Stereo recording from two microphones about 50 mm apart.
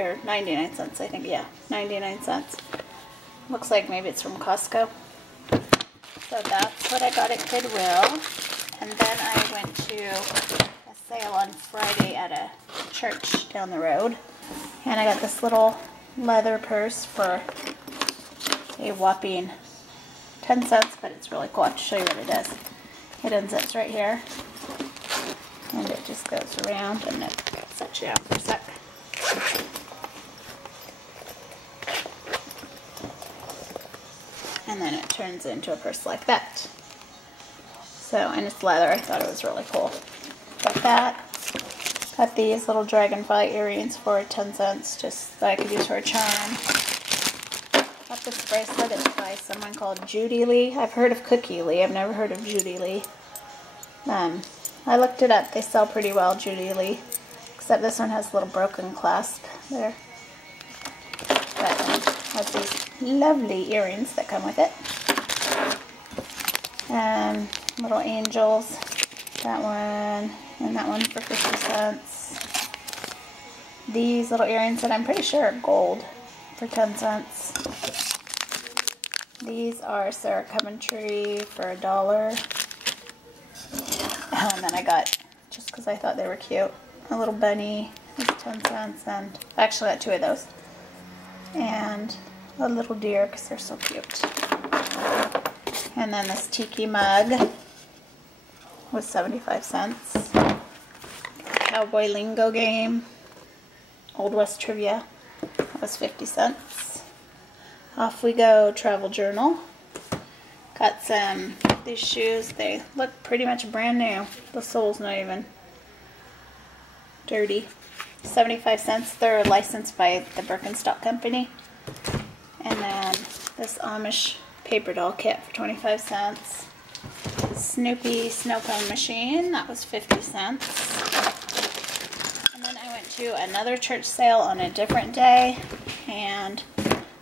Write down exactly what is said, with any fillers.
or ninety-nine cents, I think. Yeah, ninety-nine cents. Looks like maybe it's from Costco. So that's what I got at Goodwill. And then I went to a sale on Friday at a church down the road. And I got this little leather purse for a whopping ten cents, but it's really cool. I have to show you what it does. It unzips right here. And it just goes around. I'm going to set you down for a sec. And then it turns into a purse like that. So, and it's leather. I thought it was really cool. Got that. Got these little dragonfly earrings for ten cents, just that I could use for a charm. Got this bracelet. It's by someone called Judy Lee. I've heard of Cookie Lee. I've never heard of Judy Lee. Um, I looked it up. They sell pretty well, Judy Lee. Except this one has a little broken clasp there. But um, has these lovely earrings that come with it. Um, little angels. That one and that one for fifty cents. These little earrings that I'm pretty sure are gold for ten cents. These are Sarah Coventry for a dollar. And then I got, just because I thought they were cute, a little bunny. It's ten cents. And I actually got two of those. And a little deer because they're so cute. And then this tiki mug was seventy-five cents. Cowboy Lingo game. Old West Trivia. That was fifty cents. Off we go, travel journal. Got some, these shoes, they look pretty much brand new. The sole's not even dirty. seventy-five cents. They're licensed by the Birkenstock company. And then this Amish paper doll kit for twenty-five cents. Snoopy snow cone machine, that was fifty cents. And then I went to another church sale on a different day, and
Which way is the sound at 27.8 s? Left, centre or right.
Right.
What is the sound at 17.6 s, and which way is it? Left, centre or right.
Scissors, centre.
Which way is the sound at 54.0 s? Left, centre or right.
Left.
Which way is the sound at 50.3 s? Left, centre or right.
Left.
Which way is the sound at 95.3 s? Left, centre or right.
Left.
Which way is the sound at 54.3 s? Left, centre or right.
Centre.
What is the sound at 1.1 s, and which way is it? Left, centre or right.
Speech, left.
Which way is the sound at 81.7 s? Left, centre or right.
Centre.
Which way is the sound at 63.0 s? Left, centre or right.
Centre.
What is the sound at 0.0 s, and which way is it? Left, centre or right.
A woman's voice, centre.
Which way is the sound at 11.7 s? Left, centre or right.
Left.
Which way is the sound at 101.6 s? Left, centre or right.
Centre.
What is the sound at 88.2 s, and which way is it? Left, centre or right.
Speech, centre.